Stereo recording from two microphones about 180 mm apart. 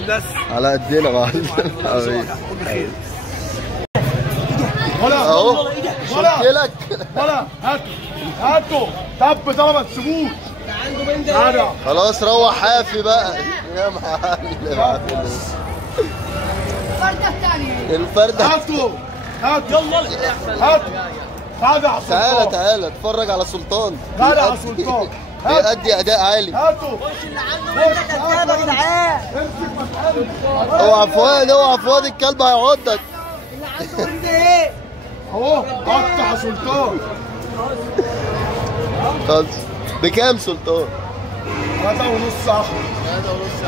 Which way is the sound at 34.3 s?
50° right (ahead or behind).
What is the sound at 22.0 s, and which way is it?
A man's voice, 10° right (ahead or behind).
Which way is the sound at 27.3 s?
25° left (ahead or behind).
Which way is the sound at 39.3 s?
5° left (ahead or behind).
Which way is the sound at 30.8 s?
5° left (ahead or behind).